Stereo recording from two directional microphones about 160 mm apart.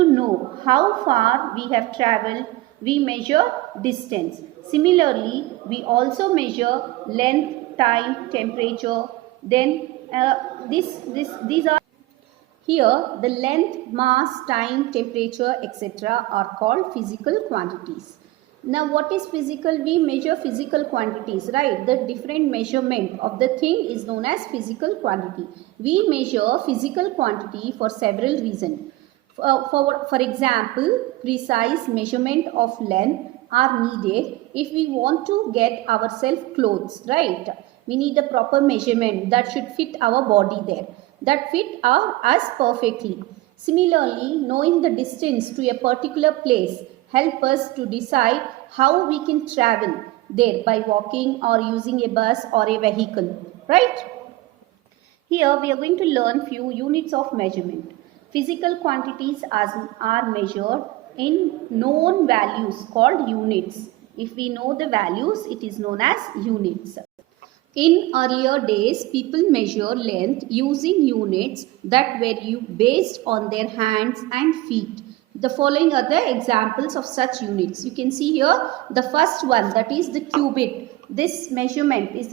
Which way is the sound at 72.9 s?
30° right (ahead or behind).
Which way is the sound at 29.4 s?
35° right (ahead or behind).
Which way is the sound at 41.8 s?
40° right (ahead or behind).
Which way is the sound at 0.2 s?
30° right (ahead or behind).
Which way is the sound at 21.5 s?
40° right (ahead or behind).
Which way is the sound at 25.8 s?
40° right (ahead or behind).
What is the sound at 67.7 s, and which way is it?
A woman's voice, 35° right (ahead or behind).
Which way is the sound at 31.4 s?
45° right (ahead or behind).